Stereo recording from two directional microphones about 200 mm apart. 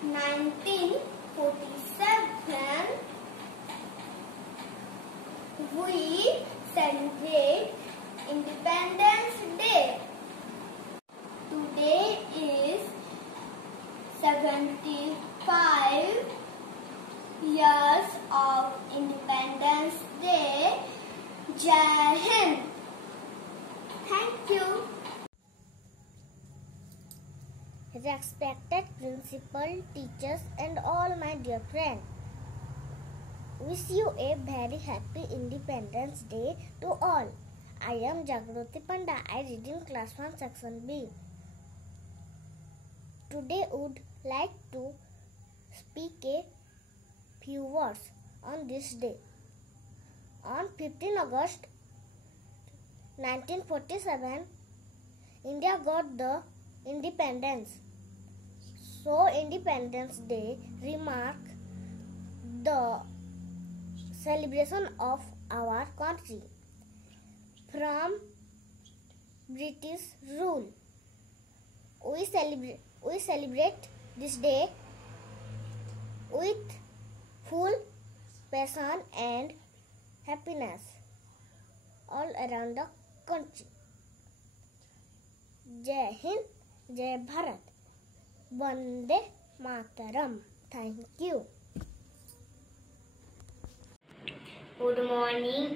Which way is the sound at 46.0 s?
20° right (ahead or behind).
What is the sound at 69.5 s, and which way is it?
A woman's voice, 20° right (ahead or behind).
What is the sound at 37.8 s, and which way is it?
A child's voice, 20° right (ahead or behind).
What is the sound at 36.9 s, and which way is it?
A child's voice, 40° right (ahead or behind).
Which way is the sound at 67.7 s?
20° right (ahead or behind).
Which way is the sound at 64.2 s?
20° right (ahead or behind).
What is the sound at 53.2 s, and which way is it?
A woman's voice, 20° right (ahead or behind).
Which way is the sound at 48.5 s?
20° right (ahead or behind).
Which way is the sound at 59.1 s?
20° right (ahead or behind).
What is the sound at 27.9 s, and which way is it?
A child's voice, 20° right (ahead or behind).